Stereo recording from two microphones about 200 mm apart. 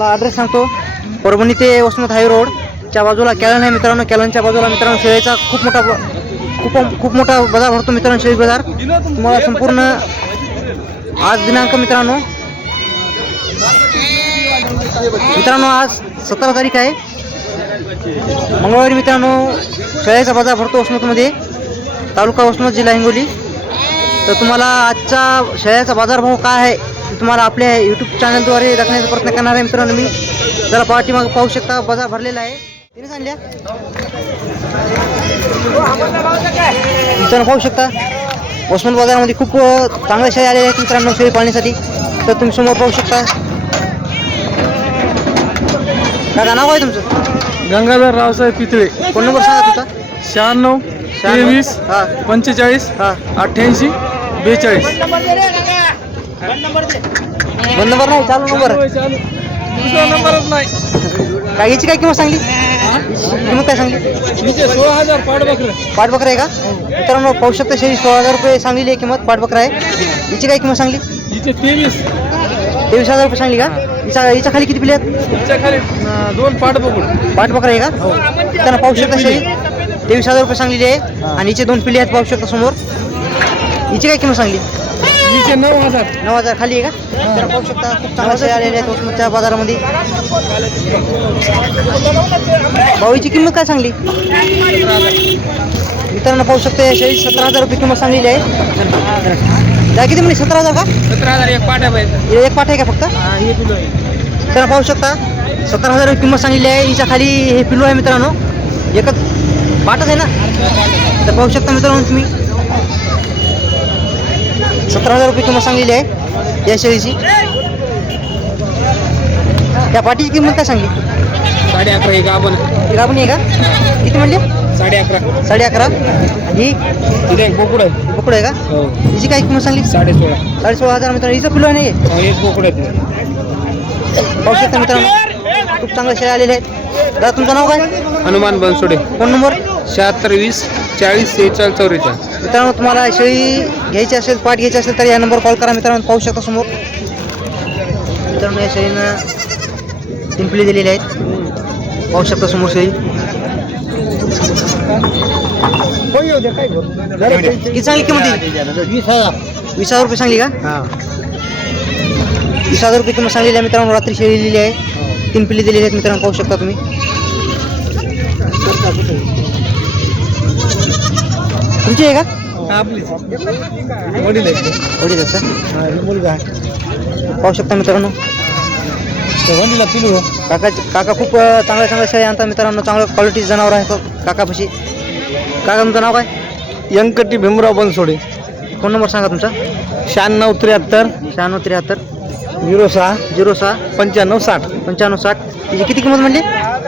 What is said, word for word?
Address सांगतो, परभणी ते वसमत हाय रोडच्या बाजूला कॅलन आहे मित्रांनो. कॅलनच्या बाजूला मित्रांनो शेळीचा खूप मोठा खूप खूप मोठा बाजार भरतो मित्रांनो, शेळी बाजार. तुम्हाला संपूर्ण आज दिनांक मित्रांनो मित्रांनो आज सतरा तारीख आहे, मंगळवारी मित्रांनो शेळीचा बाजार भरतो वसमतमध्ये, तालुका वसमत, जिल्हा हिंगोली. तर तुम्हाला आजचा शेळ्याचा बाजारभाव काय आहे तुम्हाला आपल्या यूट्यूब चॅनलद्वारे दाखवण्याचा प्रयत्न करणार आहे मित्रांनो. मी जरा पाठीमागे पाहू शकता, बाजार भरलेला आहे. तिने सांगल्या मित्रांनो, पाहू शकता वसमत बाजारामध्ये खूप चांगल्या शेळ्या आलेल्या आहेत मित्रांनो शेळी पाळण्यासाठी. तर तुम्ही समोर पाहू शकता. दादा नाव आहे तुमचं? गंगाधर रावसाहेब पितळे. फोन नंबर सांगा तुमचा? शहाण्णव तेवीस हां पंचेचाळीस हां अठ्ठ्याऐंशी बेचाळीस. वन नंबर नाही, चालू नंबर नंबरच नाही. काय याची काय किंमत सांगली? किंमत काय सांगली? सोळा हजार पाठबकरा. पाठबकरा आहे का मित्रांनो? पाहू शकता शेळी सोळा हजार रुपये सांगलेली आहे किंमत, पाठबकरा आहे. हिची काय किंमत सांगली? हिचे तेवीस तेवीस हजार रुपये सांगली का? हिचा हिच्या खाली किती पिले आहेत? हिच्या खाली दोन पाठबकड. पाठबकरा आहे का मित्रांनो? पाहू शकता शेळी तेवीस हजार रुपये सांगलेली आहे आणि हिचे दोन पिले आहेत पाहू शकता समोर. हिची काय किंमत सांगली? हिचे नऊ हजार नऊ हजार खाली आहे का? तर पाहू शकता खूप चांगल्या शेळ्या आलेल्या आहेत वसमतच्या बाजारामध्ये. भाऊची किंमत काय सांगली मित्रांनो? पाहू शकता या शेळी सतरा हजार रुपये किंमत सांगलेली आहे. त्या किती म्हणजे सतरा हजार का? सतरा हजार एक पाठ आहे. एक पाठ आहे का फक्त? तर पाहू शकता सतरा हजार रुपये किंमत सांगलेली आहे. हिच्या खाली हे पिलू आहे मित्रांनो, एकच पाठच आहे ना. तर पाहू शकता मित्रांनो तुम्ही सतरा हजार रुपये किंमत सांगलेली आहे या शेळीची. त्या पाठीची किंमत काय सांगली? साडे अकरा. एक गाभण गाभण आहे का? किती म्हणले? साडे अकरा साडे अकरा. ही बोकुड आहे. बोकुड आहे का? हिची काय किंमत सांगली? साडे सोळा साडे सोळा हजार मित्रांनो. हिचं पिलू नाही आहे, एक बोकुड आहे. पाहू शकता मित्रांनो खूप चांगल्या शेळ्या आलेल्या आहेत. दादा तुमचं नाव काय? हनुमान बनसोडे. Phone number? शहात्तर वीस चाळीस सेहेचाळीस चौवेचाळीस. मित्रांनो तुम्हाला शेळी घ्यायची असेल, पाठ घ्यायची असेल तर या नंबर कॉल करा मित्रांनो. पाहू शकता समोर मित्रांनो या शेळीनं तीन पिले दिलेले आहेत. पाहू शकता समोर शेळी. किती सांगली किंमत? वीस हजार वीस हजार रुपये सांगली का? वीस हजार रुपये किंमत सांगलेली आहे मित्रांनो. रात्री शेळी दिलेली आहे, तीन पिल्ली दिलेली आहेत मित्रांनो. पाहू शकता तुम्ही. तुमची आहे का? वडील आहेत सर. मुलगा पाहू शकता मित्रांनो. वडीला पिलू काका काका खूप चांगल्या चांगल्या शेळ्या आणतात मित्रांनो. चांगल्या क्वालिटी जनावर आहेत काकापाशी. काका तुमचं नाव काय? व्यंकटी भीमराव बनसोडे. फोन नंबर सांगा तुमचा? शहाण्णव त्र्याहत्तर शहाण्णव त्र्याहत्तर झिरो सहा झिरो सहा पंच्याण्णव साठ पंच्याण्णव साठ. हिची किती किंमत म्हणली?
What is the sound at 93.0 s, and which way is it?
Speech, 5° left (ahead or behind).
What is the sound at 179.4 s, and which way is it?
Speech, 30° left (ahead or behind).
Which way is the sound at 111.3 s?
Centre (ahead or behind).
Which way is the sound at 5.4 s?
25° right (ahead or behind).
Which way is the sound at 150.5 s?
Centre (ahead or behind).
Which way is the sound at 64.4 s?
30° left (ahead or behind).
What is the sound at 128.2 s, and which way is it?
Speech, centre (ahead or behind).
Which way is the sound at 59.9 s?
30° right (ahead or behind).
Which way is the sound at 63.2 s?
5° right (ahead or behind).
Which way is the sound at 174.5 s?
5° right (ahead or behind).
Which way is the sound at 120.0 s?
Centre (ahead or behind).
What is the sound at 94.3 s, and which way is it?
Speech, 55° right (ahead or behind).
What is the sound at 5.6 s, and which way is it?
Speech, 10° left (ahead or behind).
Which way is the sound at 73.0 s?
5° left (ahead or behind).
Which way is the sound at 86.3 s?
5° right (ahead or behind).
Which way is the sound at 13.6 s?
40° right (ahead or behind).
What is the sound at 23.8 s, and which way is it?
Sheep, 45° right (ahead or behind).